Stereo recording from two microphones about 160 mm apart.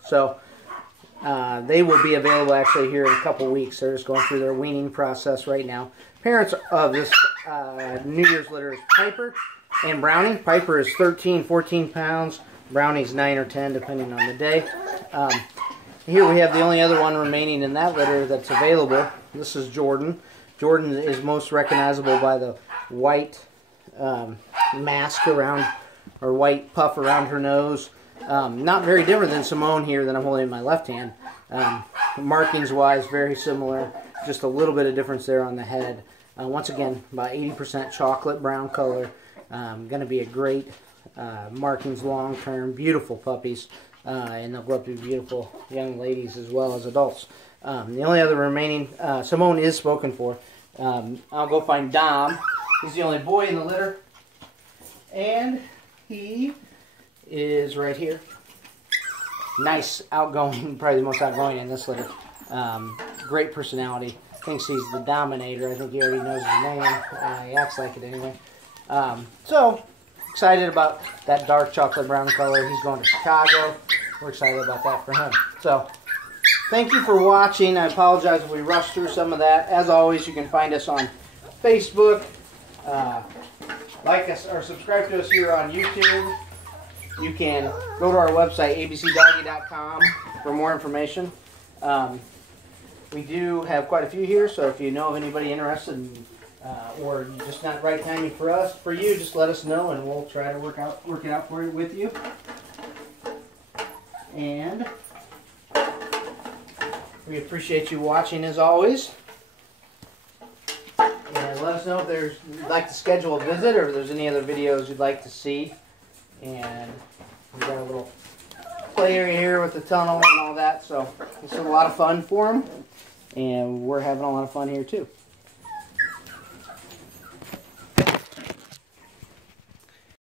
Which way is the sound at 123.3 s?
5° left (ahead or behind).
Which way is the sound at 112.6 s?
20° left (ahead or behind).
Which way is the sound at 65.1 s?
25° right (ahead or behind).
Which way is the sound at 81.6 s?
10° left (ahead or behind).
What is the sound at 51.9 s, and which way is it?
Speech, 15° right (ahead or behind).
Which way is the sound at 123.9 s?
20° left (ahead or behind).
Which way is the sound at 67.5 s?
20° right (ahead or behind).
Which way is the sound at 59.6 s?
20° right (ahead or behind).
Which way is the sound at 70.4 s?
25° right (ahead or behind).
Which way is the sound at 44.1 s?
20° right (ahead or behind).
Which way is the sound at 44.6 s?
Centre (ahead or behind).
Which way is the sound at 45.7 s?
10° right (ahead or behind).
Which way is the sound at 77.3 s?
20° right (ahead or behind).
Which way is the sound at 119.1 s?
15° left (ahead or behind).